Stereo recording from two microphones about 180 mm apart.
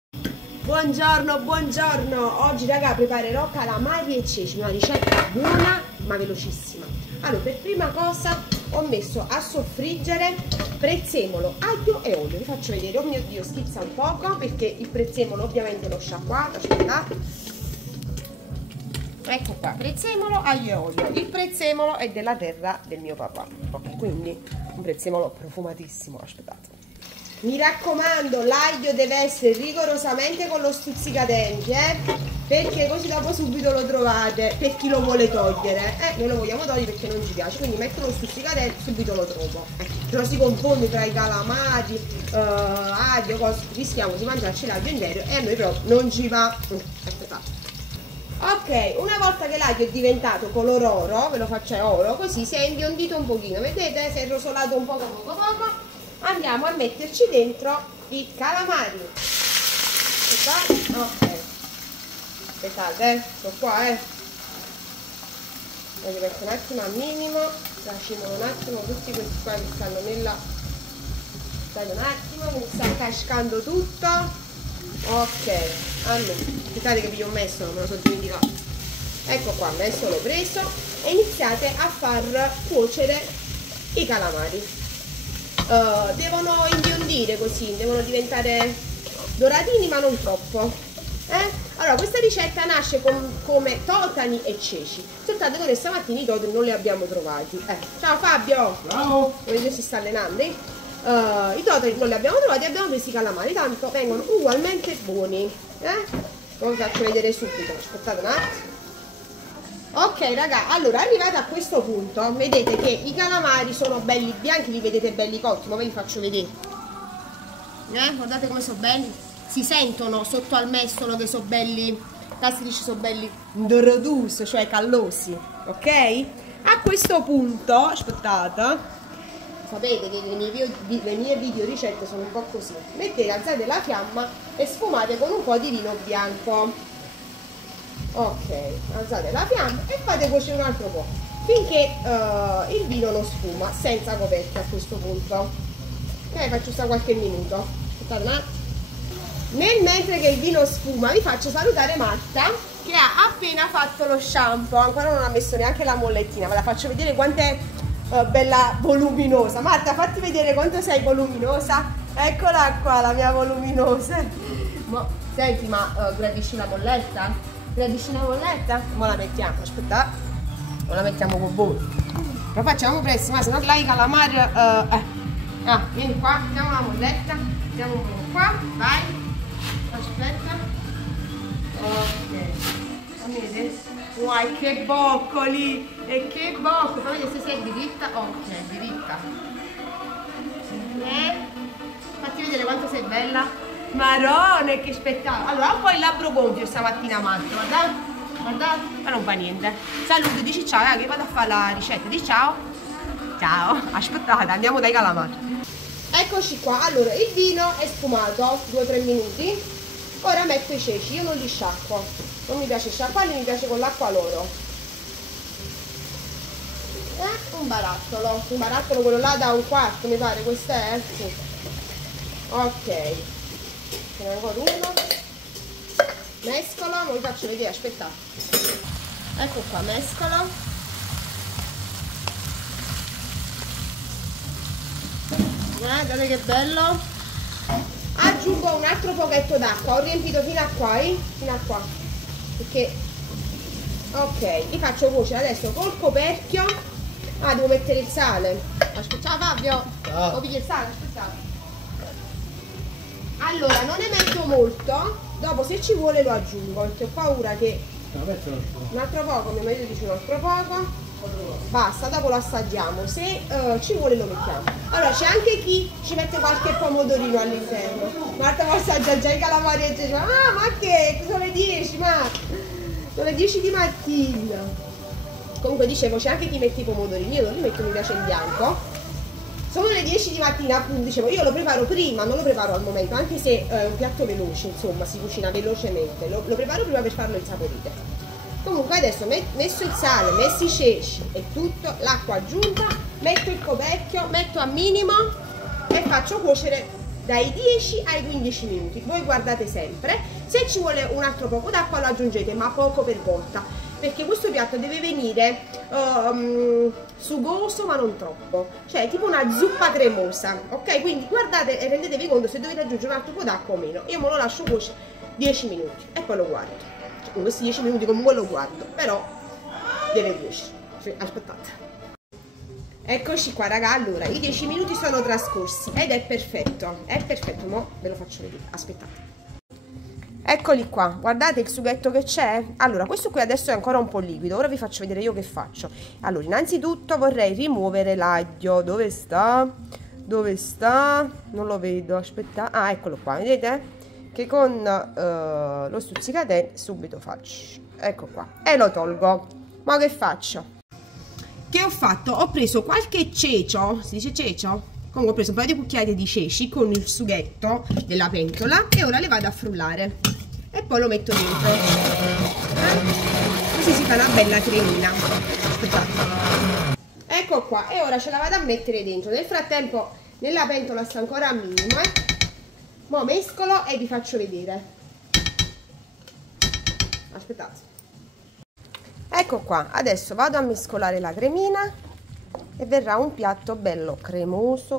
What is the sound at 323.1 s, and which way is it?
A woman's voice, 15° right (ahead or behind).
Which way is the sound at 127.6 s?
35° right (ahead or behind).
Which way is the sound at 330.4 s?
Centre (ahead or behind).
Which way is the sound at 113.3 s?
20° right (ahead or behind).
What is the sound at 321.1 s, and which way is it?
A woman's voice, 15° right (ahead or behind).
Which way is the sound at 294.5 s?
25° right (ahead or behind).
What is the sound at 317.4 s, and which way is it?
A woman's voice, 20° right (ahead or behind).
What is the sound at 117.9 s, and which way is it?
A woman's voice, 45° right (ahead or behind).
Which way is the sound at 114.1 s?
20° right (ahead or behind).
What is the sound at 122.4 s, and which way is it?
A woman's voice, 20° right (ahead or behind).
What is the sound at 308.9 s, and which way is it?
A woman's voice, 20° right (ahead or behind).